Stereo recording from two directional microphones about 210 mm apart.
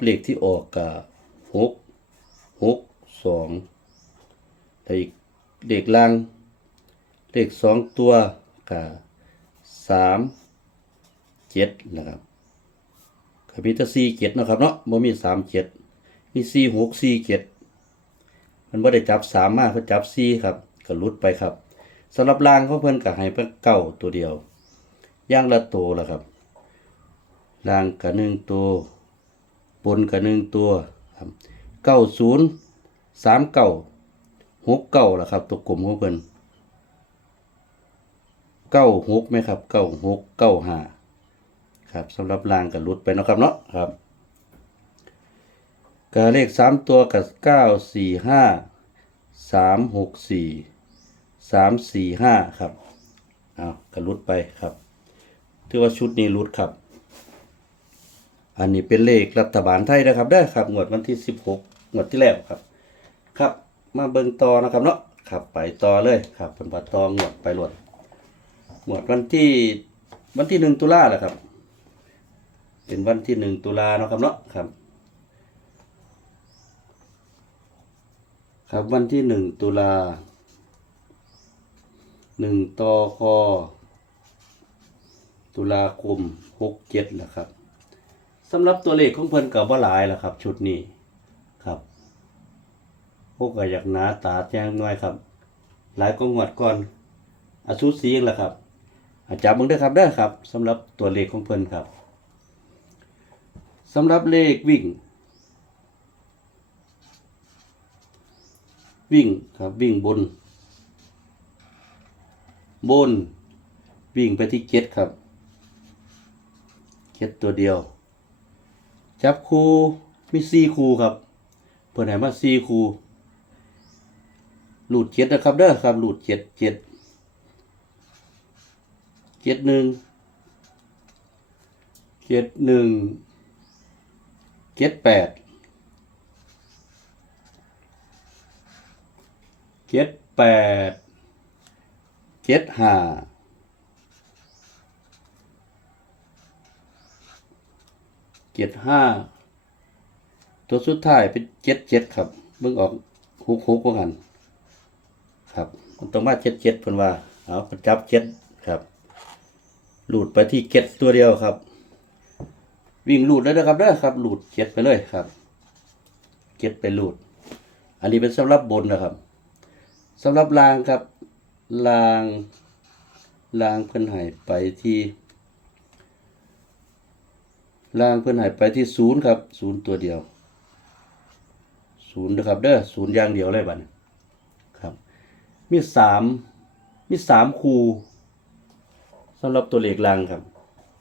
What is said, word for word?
เลขที่ออกกะหกหกสองแต่อีกเลขล่างเลขสองตัวกะสามเจ็ดนะครับก็มีแต่สี่เจ็ดนะครับเนาะบ่มีสามเจ็ดมีสี่หกสี่เจ็ดมันบ่ได้จับสามมาเพิ่นจับสี่ครับก็หลุดไปครับสำหรับล่างของเพิ่นก็ให้เพิ่นเก้าตัวเดียวย่างละตัวล่ะครับล่างก็หนึ่งตัวบนก็หนึ่งตัวครับเก้าศูนย์สามเก้าหกเก้าล่ะครับตัวกลมของเพิ่นเก้าหกไหมครับเก้าหกเก้าห้าครับสำหรับล่างก็หลุดไปเนาะครับเนาะครับก็เลขสามตัวกับเก้าสี่ห้าสามหกสี่สามสี่ห้าครับเอาก็หลุดไปครับถือว่าชุดนี้หลุดครับอันนี้เป็นเลขรัฐบาลไทยนะครับได้ครับงวดวันที่สิบหกงวดที่แล้วครับครับมาเบิ่งต่อนะครับเนาะครับไปต่อเลยครับเป็นปัดต่องวดไปหลดงวดวันที่วันที่หนึ่งตุลาแหละครับเป็นวันที่หนึ่งตุลาเนาะครับเนาะครับครับวันที่หนึ่งตุลาหนึ่งตคตุลาคมหกเจ็ดนะครับสำหรับตัวเลขของเพิ่นก็บ่หลายล่ะครับชุดนี้ครับพวกก็อยากหนาตาแจ้งน้อยครับหลายก็งวดก่อนอาชุดสีล่ะครับอาจารย์มึงได้ครับได้ครับสำหรับตัวเลขของเพิ่นครับสำหรับเลขวิ่งวิ่งครับวิ่งบนบนวิ่งไปที่เจ็ดครับเจ็ดตัวเดียวจับคู่มีสี่คู่ครับเพิ่นให้มาสี่คู่หลุดเจ็ดนะครับเด้อครับหลุดเจ็ดเจ็ดเจ็ดหนึ่งเจ็ดหนึ่งเจ็ดแปดเจ็ดแปดเจ็ดห้าเจ็ดห้าตัวสุดท้ายเป็นเจ็ดเจ็ดครับเบิ่งออกหกหกว่ากันครับมันต้องมาเจ็ดเจ็ดเพิ่นว่าเอาจับเจ็ดครับหลุดไปที่เจ็ดตัวเดียวครับวิ่งหลุดแล้วนะครับเด้อครับหลุดเจ็ดไปเลยครับเจ็ดไปหลุดอันนี้เป็นสำหรับบนนะครับสำหรับล่างครับล่างล่างเพิ่นให้ไปที่ล่างเพิ่นให้ไปที่ศูนย์ครับศูนย์ตัวเดียวศูนย์นะครับเด้อศูนย์อย่างเดียวเลยบัดนี้ครับมีสามมีสามคู่สำหรับตัวเลขล่างครับ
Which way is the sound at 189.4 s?
25° left (ahead or behind).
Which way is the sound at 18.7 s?
40° left (ahead or behind).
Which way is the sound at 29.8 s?
45° left (ahead or behind).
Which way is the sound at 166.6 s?
50° left (ahead or behind).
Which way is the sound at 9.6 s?
40° left (ahead or behind).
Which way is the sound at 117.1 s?
55° left (ahead or behind).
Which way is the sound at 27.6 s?
45° left (ahead or behind).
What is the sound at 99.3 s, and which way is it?
Speech, 55° left (ahead or behind).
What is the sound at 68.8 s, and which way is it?
Speech, 50° left (ahead or behind).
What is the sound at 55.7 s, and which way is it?
Speech, 40° left (ahead or behind).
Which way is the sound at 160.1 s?
40° left (ahead or behind).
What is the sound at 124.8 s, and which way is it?
Speech, 55° left (ahead or behind).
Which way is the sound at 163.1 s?
50° left (ahead or behind).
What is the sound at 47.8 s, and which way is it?
Speech, 45° left (ahead or behind).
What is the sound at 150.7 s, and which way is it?
Speech, 55° left (ahead or behind).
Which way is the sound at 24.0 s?
40° left (ahead or behind).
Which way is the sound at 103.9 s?
55° left (ahead or behind).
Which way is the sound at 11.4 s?
40° left (ahead or behind).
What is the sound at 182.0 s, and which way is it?
Speech, 50° left (ahead or behind).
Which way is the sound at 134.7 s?
55° left (ahead or behind).